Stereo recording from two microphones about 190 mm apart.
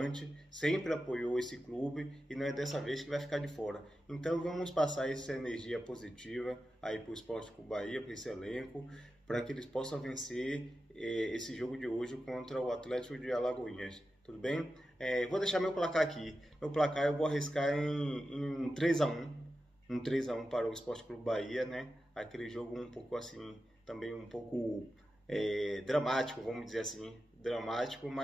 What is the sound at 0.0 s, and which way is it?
Speech, 5° left (ahead or behind).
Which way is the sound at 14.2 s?
5° left (ahead or behind).